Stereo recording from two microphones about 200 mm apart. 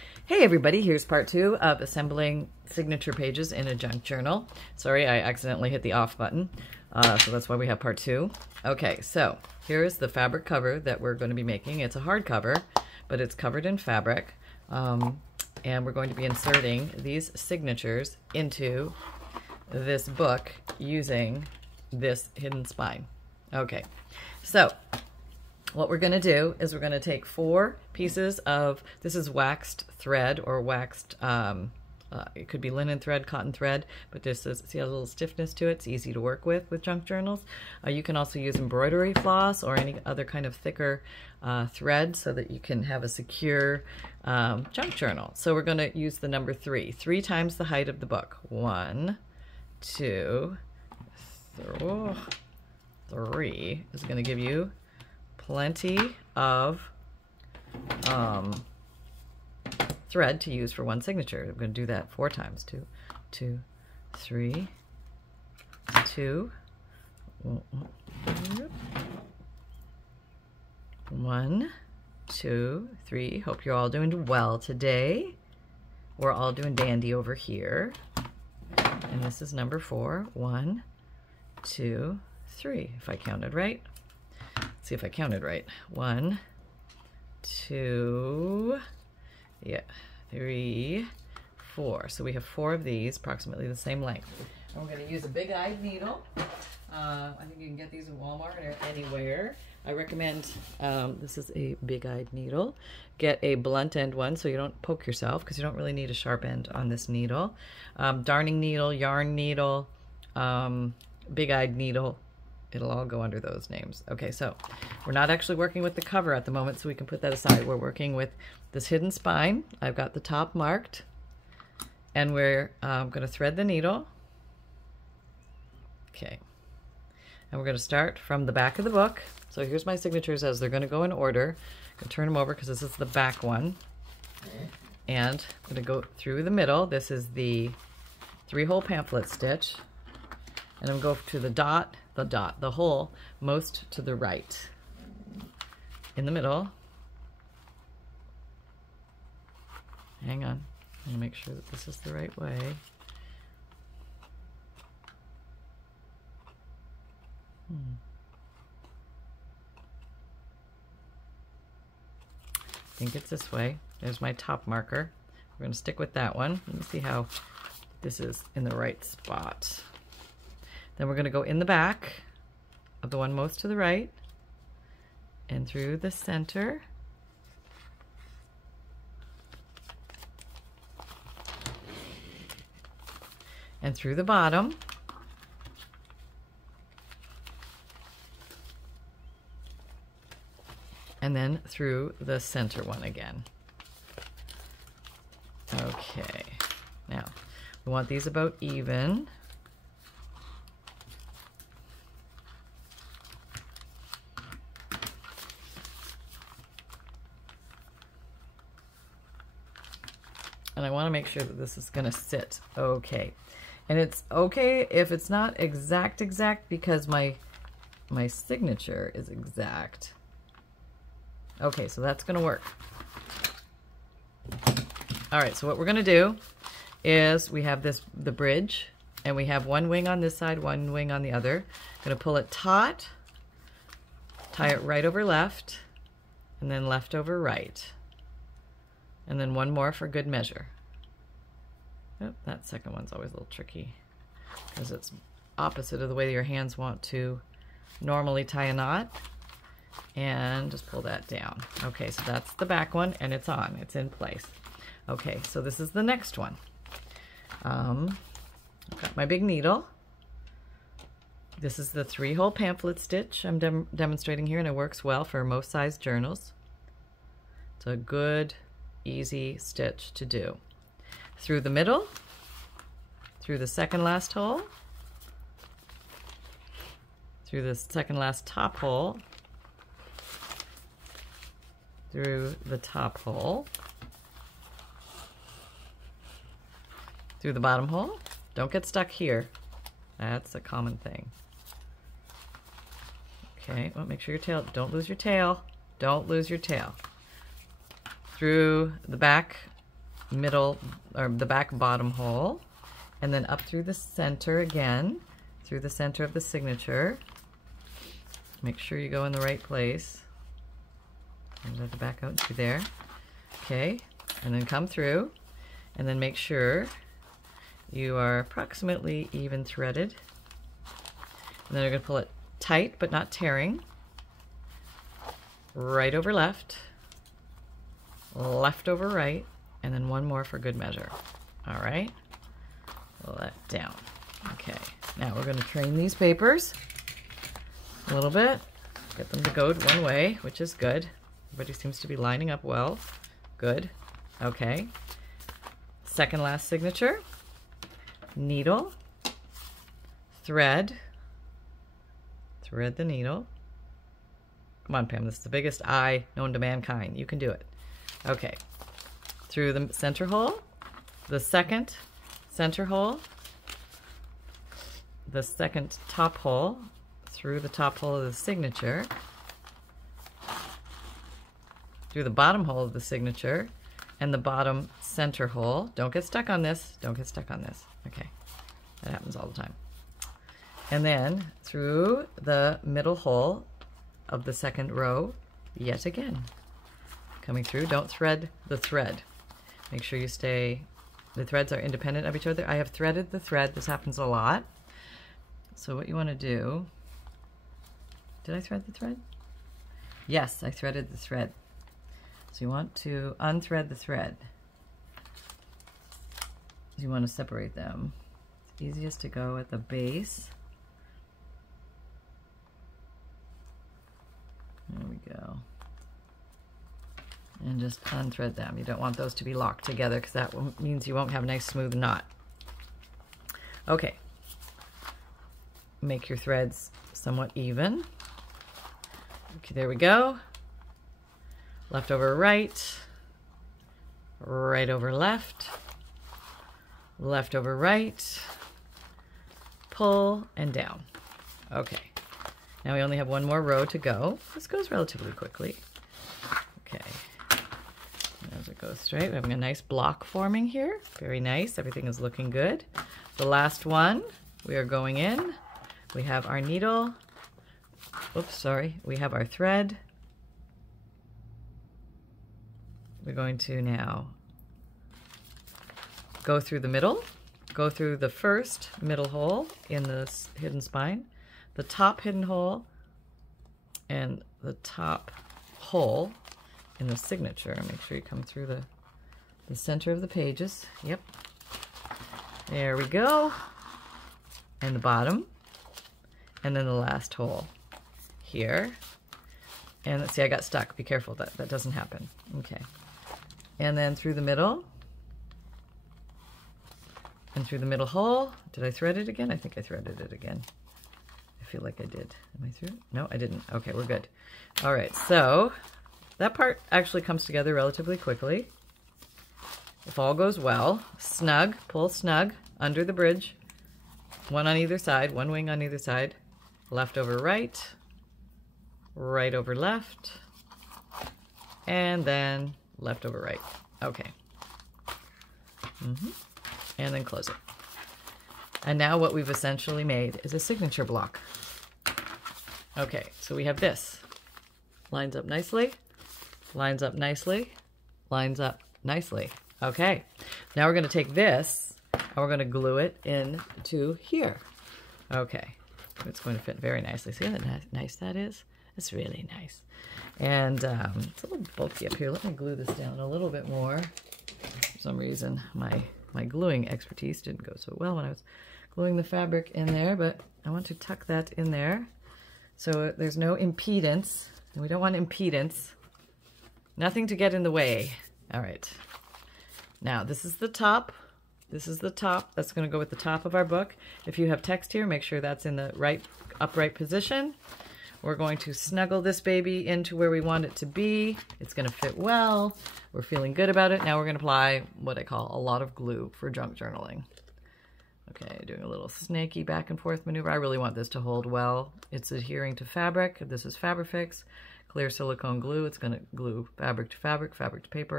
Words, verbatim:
Hey everybody, here's part two of assembling signature pages in a junk journal. Sorry, I accidentally hit the off button, uh, so that's why we have part two. Okay, so here's the fabric cover that we're going to be making. It's a hardcover, but it's covered in fabric, um, and we're going to be inserting these signatures into this book using this hidden spine. Okay, so what we're going to do is we're going to take four pieces of, this is waxed thread or waxed, um, uh, it could be linen thread, cotton thread, but this is, see a little stiffness to it. It's easy to work with with junk journals. Uh, you can also use embroidery floss or any other kind of thicker uh, thread so that you can have a secure um, junk journal. So we're going to use the number three, three times the height of the book. One, two, th three is going to give you plenty of um, thread to use for one signature. I'm going to do that four times. Two, two, three, two, one, two, three. Hope you're all doing well today. We're all doing dandy over here. And this is number four. One, two, three, if I counted right. Let's see if I counted right. One, two, yeah, three, four. So we have four of these, approximately the same length. And we're going to use a big-eyed needle. Uh, I think you can get these in Walmart or anywhere. I recommend, um, this is a big-eyed needle. Get a blunt end one so you don't poke yourself, because you don't really need a sharp end on this needle. Um, darning needle, yarn needle, um, big-eyed needle. It'll all go under those names. Okay, so we're not actually working with the cover at the moment, so we can put that aside. We're working with this hidden spine. I've got the top marked, and we're um, going to thread the needle. Okay, and we're going to start from the back of the book. So here's my signatures as they're going to go in order. I'm going to turn them over because this is the back one. And I'm going to go through the middle. This is the three-hole pamphlet stitch. And I'm going to go to the dot, the dot, the hole most to the right. In the middle. Hang on. I'm going to make sure that this is the right way. Hmm. I think it's this way. There's my top marker. We're going to stick with that one. Let me see how this is in the right spot. Then we're going to go in the back of the one most to the right and through the center And through the bottom. And then through the center one again. Okay, now we want these about even. And I want to make sure that this is going to sit okay. And it's okay if it's not exact exact because my my signature is exact. Okay, so that's going to work. All right, so what we're going to do is we have this the bridge, and we have one wing on this side, one wing on the other. I'm going to pull it taut, tie it right over left, and then left over right. And then one more for good measure. Oh, that second one's always a little tricky because it's opposite of the way your hands want to normally tie a knot. And just pull that down. Okay, so that's the back one, and it's on. It's in place. Okay, so this is the next one. Um, I've got my big needle. This is the three-hole pamphlet stitch I'm dem demonstrating here, and it works well for most size journals. It's a good, easy stitch to do. Through the middle, through the second last hole, through the second last top hole, through the top hole, through the bottom hole. Don't get stuck here. That's a common thing. Okay, well, make sure your tail, don't lose your tail. Don't lose your tail. Through the back middle, or the back bottom hole, and then up through the center again, through the center of the signature. Make sure you go in the right place. And let the back out through there. Okay, and then come through, and then make sure You are approximately even threaded. And then you're going to pull it tight but not tearing. Right over left, left over right, and then one more for good measure. All right, pull that down. Okay, now we're going to train these papers a little bit, get them to go one way, which is good. Everybody seems to be lining up well. Good. Okay, second last signature, needle, thread, thread the needle. Come on, Pam, this is the biggest eye known to mankind. You can do it. Okay, through the center hole, the second center hole, the second top hole, through the top hole of the signature, through the bottom hole of the signature, and the bottom center hole. Don't get stuck on this. Don't get stuck on this. Okay, that happens all the time. And then through the middle hole of the second row yet again. Coming through, don't thread the thread. Make sure you stay, the threads are independent of each other. I have threaded the thread, this happens a lot. So what you want to do, did I thread the thread? Yes, I threaded the thread. So you want to unthread the thread. You want to separate them. It's easiest to go at the base. There we go. And just unthread them. You don't want those to be locked together because that means you won't have a nice smooth knot. Okay. Make your threads somewhat even. Okay, there we go. Left over right. Right over left. Left over right. Pull and down. Okay. Now we only have one more row to go. This goes relatively quickly. Okay. As it goes straight, we're having a nice block forming here. Very nice. Everything is looking good. The last one, we are going in. We have our needle. Oops, sorry. We have our thread. We're going to now go through the middle, go through the first middle hole in this hidden spine, the top hidden hole, and the top hole in the signature. Make sure you come through the, the center of the pages. Yep. There we go. And the bottom. And then the last hole here. And let's see, I got stuck. Be careful, that, that doesn't happen. Okay. And then through the middle. And through the middle hole. Did I thread it again? I think I threaded it again. I feel like I did. Am I through? No, I didn't. Okay, we're good. All right, so that part actually comes together relatively quickly. If all goes well, snug, pull snug under the bridge, one on either side, one wing on either side, left over right, right over left, and then left over right. Okay. Mm-hmm. And then close it. And now what we've essentially made is a signature block. Okay, so we have this. Lines up nicely, lines up nicely, lines up nicely. Okay, now we're going to take this and we're going to glue it into here. Okay, it's going to fit very nicely. See how nice that is? It's really nice. And um, it's a little bulky up here. Let me glue this down a little bit more. For some reason, my, my gluing expertise didn't go so well when I was gluing the fabric in there, but I want to tuck that in there so there's no impedance, and we don't want impedance. Nothing to get in the way. All right. Now, this is the top. This is the top. That's going to go with the top of our book. If you have text here, make sure that's in the right upright position. We're going to snuggle this baby into where we want it to be. It's going to fit well. We're feeling good about it. Now we're going to apply what I call a lot of glue for junk journaling. Okay, doing a little snaky back and forth maneuver. I really want this to hold well. It's adhering to fabric. This is Fabrifix. Clear silicone glue. It's going to glue fabric to fabric, fabric to paper.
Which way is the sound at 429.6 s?
Centre (ahead or behind).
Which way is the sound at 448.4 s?
Centre (ahead or behind).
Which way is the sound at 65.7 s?
5° left (ahead or behind).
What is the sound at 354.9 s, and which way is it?
Speech, centre (ahead or behind).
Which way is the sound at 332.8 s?
5° left (ahead or behind).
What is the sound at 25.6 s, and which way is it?
Speech, 5° right (ahead or behind).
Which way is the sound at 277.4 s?
Centre (ahead or behind).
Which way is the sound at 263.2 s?
10° right (ahead or behind).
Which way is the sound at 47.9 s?
Centre (ahead or behind).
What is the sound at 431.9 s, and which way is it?
Speech, centre (ahead or behind).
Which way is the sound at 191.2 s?
Centre (ahead or behind).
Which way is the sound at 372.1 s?
5° left (ahead or behind).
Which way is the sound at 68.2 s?
20° left (ahead or behind).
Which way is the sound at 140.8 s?
15° right (ahead or behind).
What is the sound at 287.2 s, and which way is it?
Speech, 5° left (ahead or behind).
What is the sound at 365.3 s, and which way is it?
Speech, 10° left (ahead or behind).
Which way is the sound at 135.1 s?
5° right (ahead or behind).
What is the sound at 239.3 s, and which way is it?
Speech, 5° left (ahead or behind).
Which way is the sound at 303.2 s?
15° left (ahead or behind).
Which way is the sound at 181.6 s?
Centre (ahead or behind).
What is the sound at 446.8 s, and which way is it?
Dog, 10° left (ahead or behind).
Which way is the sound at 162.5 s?
Centre (ahead or behind).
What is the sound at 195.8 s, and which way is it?
Speech, centre (ahead or behind).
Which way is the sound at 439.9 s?
5° left (ahead or behind).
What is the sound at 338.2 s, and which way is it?
Speech, 20° left (ahead or behind).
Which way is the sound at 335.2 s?
Centre (ahead or behind).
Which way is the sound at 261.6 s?
Centre (ahead or behind).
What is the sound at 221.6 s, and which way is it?
Speech, 15° left (ahead or behind).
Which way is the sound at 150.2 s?
5° left (ahead or behind).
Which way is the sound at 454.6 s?
Centre (ahead or behind).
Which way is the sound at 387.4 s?
5° left (ahead or behind).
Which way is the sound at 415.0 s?
5° left (ahead or behind).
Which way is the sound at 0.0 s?
5° right (ahead or behind).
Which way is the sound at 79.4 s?
5° left (ahead or behind).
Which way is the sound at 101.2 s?
10° right (ahead or behind).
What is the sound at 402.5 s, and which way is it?
Speech, 15° left (ahead or behind).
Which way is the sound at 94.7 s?
35° right (ahead or behind).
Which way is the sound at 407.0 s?
10° left (ahead or behind).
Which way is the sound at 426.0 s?
5° left (ahead or behind).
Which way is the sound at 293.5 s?
5° left (ahead or behind).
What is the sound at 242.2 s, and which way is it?
Speech, 5° left (ahead or behind).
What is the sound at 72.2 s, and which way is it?
Speech, 5° left (ahead or behind).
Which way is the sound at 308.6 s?
Centre (ahead or behind).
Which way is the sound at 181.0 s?
15° left (ahead or behind).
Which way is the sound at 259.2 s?
10° left (ahead or behind).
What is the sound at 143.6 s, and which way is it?
Speech, 15° right (ahead or behind).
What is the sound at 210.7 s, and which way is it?
Speech, centre (ahead or behind).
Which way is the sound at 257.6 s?
15° left (ahead or behind).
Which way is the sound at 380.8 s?
10° left (ahead or behind).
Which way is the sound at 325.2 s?
5° left (ahead or behind).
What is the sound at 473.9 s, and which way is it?
Speech, 5° left (ahead or behind).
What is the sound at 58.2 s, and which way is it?
Speech, 10° left (ahead or behind).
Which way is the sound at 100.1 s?
35° right (ahead or behind).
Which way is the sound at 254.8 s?
10° left (ahead or behind).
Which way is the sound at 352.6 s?
Centre (ahead or behind).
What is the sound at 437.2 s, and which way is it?
Speech, centre (ahead or behind).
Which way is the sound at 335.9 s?
20° right (ahead or behind).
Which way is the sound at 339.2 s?
5° left (ahead or behind).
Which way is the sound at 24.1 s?
5° right (ahead or behind).